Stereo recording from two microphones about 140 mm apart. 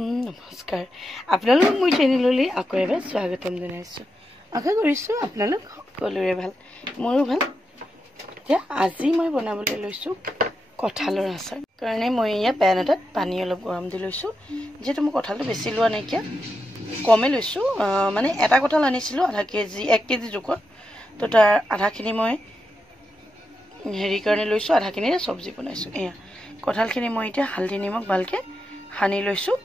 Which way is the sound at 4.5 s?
25° right (ahead or behind).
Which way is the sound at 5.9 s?
Centre (ahead or behind).